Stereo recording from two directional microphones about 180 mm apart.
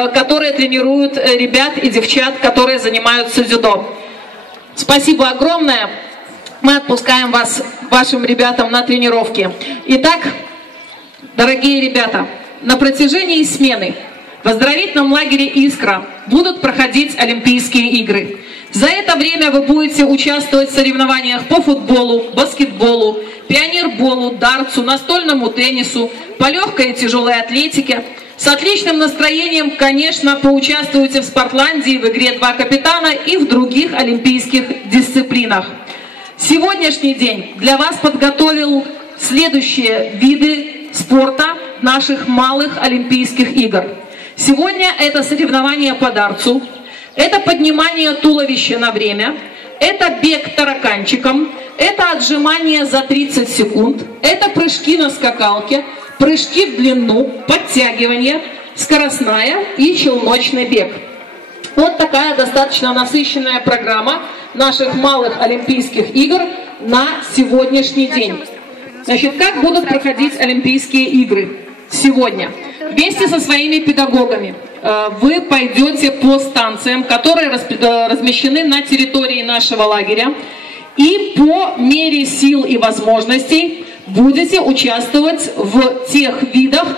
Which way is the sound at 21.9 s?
Centre (ahead or behind).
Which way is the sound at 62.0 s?
35° left (ahead or behind).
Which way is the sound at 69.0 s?
40° left (ahead or behind).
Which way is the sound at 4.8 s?
5° left (ahead or behind).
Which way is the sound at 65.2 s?
25° left (ahead or behind).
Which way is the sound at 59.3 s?
55° left (ahead or behind).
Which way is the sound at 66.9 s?
35° left (ahead or behind).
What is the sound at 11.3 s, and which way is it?
A man's voice, centre (ahead or behind).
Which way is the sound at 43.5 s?
10° right (ahead or behind).